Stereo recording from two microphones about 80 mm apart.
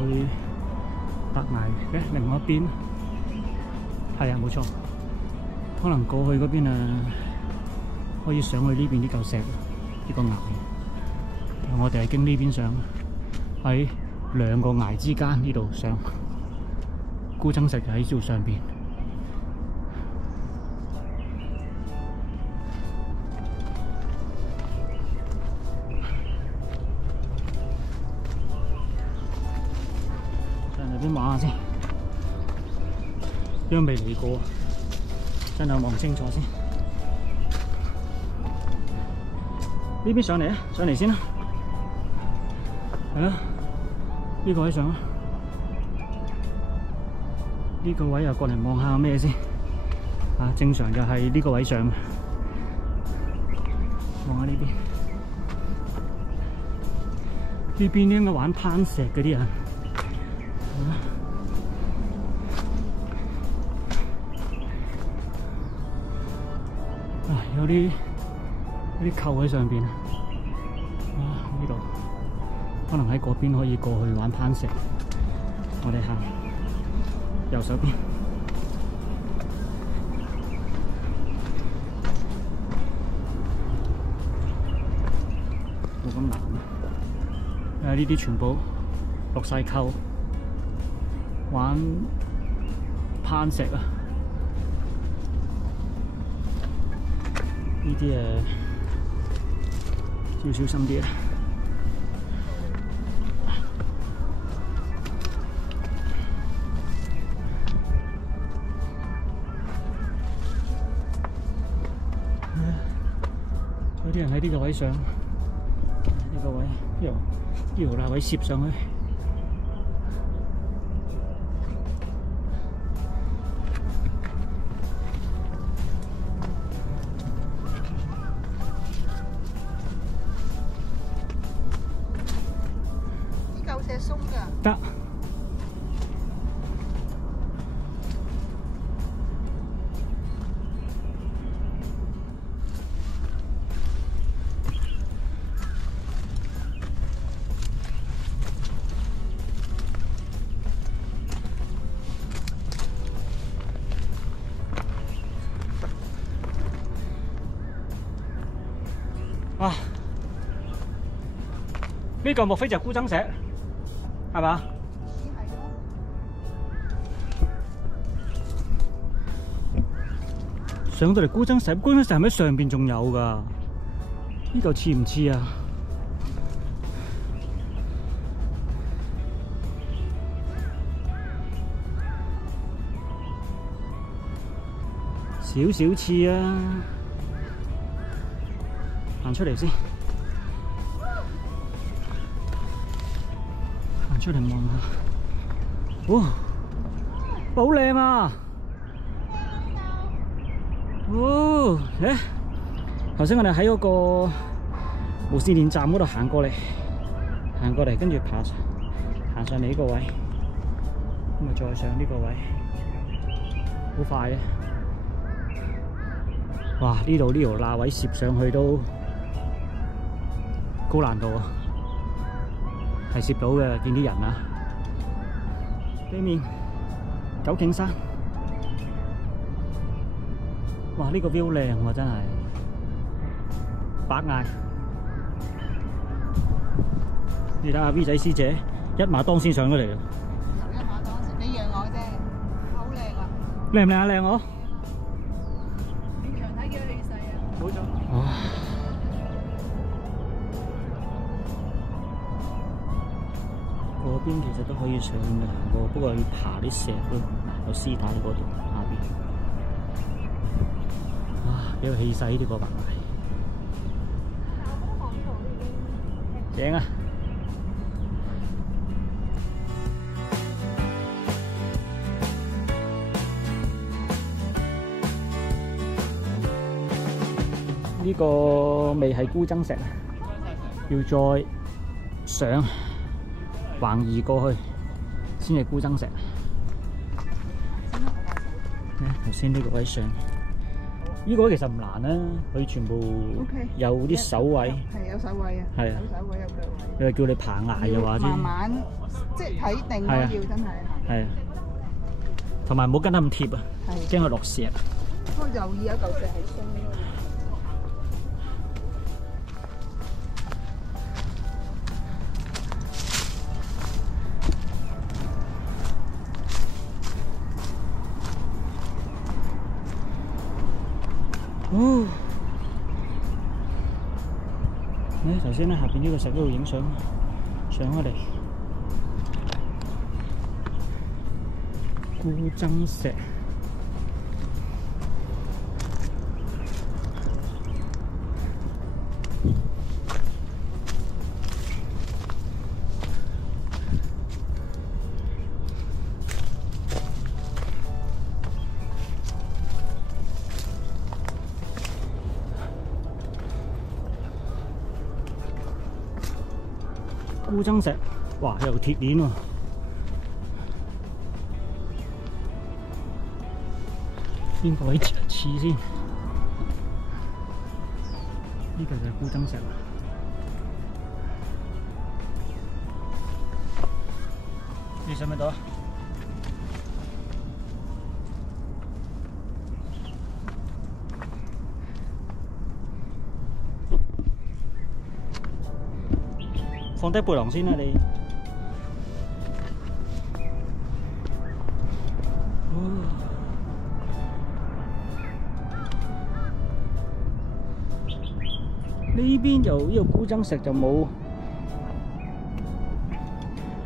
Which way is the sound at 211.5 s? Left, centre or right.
Left.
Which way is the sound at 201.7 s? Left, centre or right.
Left.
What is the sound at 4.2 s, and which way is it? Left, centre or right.
Speech, left.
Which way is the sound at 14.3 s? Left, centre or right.
Left.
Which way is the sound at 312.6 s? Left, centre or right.
Centre.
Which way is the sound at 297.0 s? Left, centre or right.
Left.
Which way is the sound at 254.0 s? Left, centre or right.
Centre.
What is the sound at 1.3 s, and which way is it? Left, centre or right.
Speech, left.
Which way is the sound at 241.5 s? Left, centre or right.
Centre.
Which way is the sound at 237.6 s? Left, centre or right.
Left.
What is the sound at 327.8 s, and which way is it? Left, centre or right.
Speech, left.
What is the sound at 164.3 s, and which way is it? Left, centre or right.
A man's voice, centre.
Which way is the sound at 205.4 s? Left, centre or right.
Left.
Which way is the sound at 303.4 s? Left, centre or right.
Left.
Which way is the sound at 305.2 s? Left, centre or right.
Centre.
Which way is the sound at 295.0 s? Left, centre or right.
Centre.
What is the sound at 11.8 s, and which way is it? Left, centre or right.
Speech, left.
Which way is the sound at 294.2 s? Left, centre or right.
Left.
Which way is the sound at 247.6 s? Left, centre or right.
Centre.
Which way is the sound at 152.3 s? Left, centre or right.
Centre.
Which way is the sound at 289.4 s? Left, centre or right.
Left.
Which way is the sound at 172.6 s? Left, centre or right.
Left.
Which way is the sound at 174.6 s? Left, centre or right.
Left.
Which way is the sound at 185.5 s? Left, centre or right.
Left.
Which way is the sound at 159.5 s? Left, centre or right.
Centre.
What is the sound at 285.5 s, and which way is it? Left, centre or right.
Speech, right.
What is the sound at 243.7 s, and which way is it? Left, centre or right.
Speech, left.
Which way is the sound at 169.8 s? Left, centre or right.
Centre.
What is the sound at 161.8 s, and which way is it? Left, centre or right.
Speech, centre.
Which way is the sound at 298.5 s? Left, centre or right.
Centre.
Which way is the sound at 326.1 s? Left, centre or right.
Left.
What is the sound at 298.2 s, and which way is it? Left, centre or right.
Speech, left.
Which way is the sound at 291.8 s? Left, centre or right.
Left.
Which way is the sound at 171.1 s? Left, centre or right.
Left.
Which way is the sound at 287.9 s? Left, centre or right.
Centre.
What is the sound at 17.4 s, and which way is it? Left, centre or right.
Speech, left.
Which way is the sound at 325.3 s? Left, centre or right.
Left.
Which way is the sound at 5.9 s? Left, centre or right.
Left.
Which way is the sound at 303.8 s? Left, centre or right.
Centre.